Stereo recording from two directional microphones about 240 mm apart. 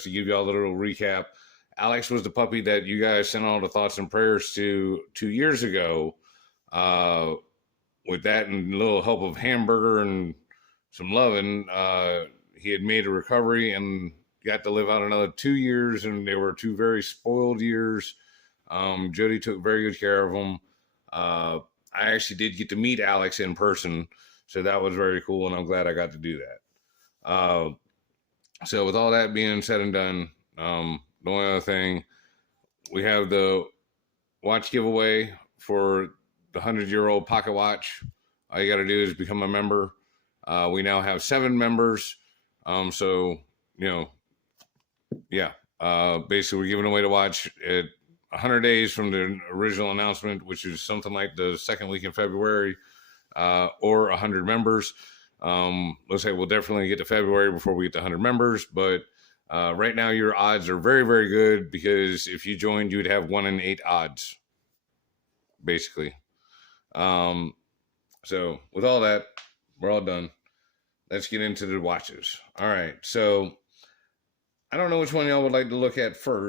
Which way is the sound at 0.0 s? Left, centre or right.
Left.